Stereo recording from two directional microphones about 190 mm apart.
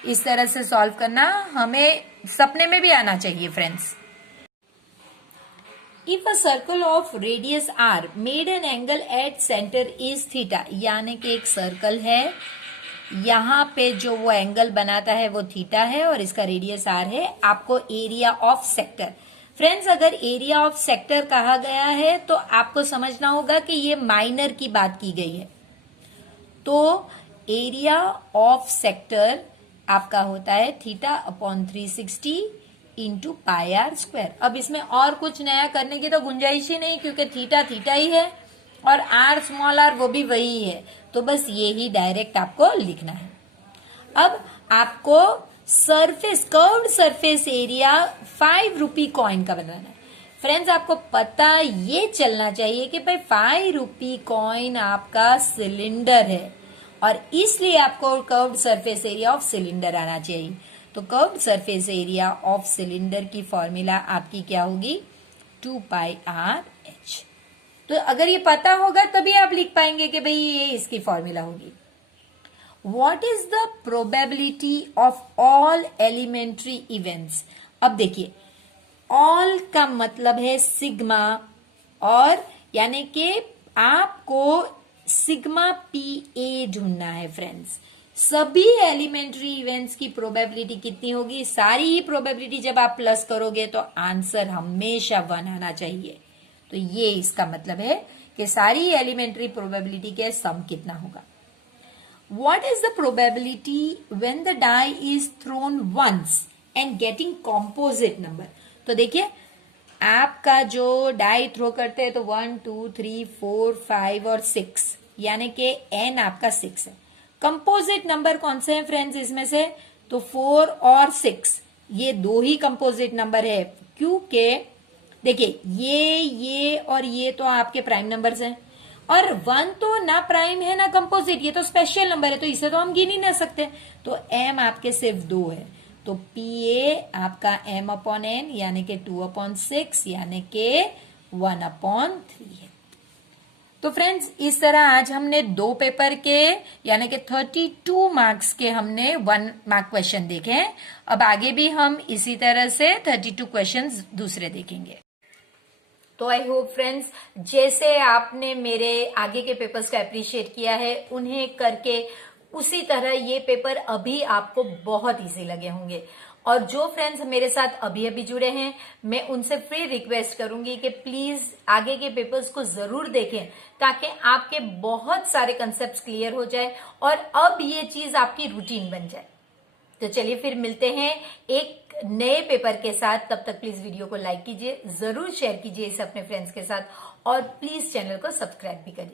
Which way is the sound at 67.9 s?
20° left (ahead or behind).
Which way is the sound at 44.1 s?
35° left (ahead or behind).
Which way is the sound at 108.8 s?
40° left (ahead or behind).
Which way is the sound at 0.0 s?
20° left (ahead or behind).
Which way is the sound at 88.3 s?
20° left (ahead or behind).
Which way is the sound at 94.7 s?
35° left (ahead or behind).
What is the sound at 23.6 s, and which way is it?
A woman's voice, 40° left (ahead or behind).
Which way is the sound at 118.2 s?
30° left (ahead or behind).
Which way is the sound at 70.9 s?
15° left (ahead or behind).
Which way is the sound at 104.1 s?
20° left (ahead or behind).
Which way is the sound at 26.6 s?
35° left (ahead or behind).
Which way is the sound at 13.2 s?
40° left (ahead or behind).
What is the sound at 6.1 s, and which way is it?
A woman's voice, 25° left (ahead or behind).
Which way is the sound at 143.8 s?
20° left (ahead or behind).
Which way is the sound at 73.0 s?
20° left (ahead or behind).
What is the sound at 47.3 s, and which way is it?
A woman's voice, 35° left (ahead or behind).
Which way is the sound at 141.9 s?
30° left (ahead or behind).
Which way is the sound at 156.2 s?
10° left (ahead or behind).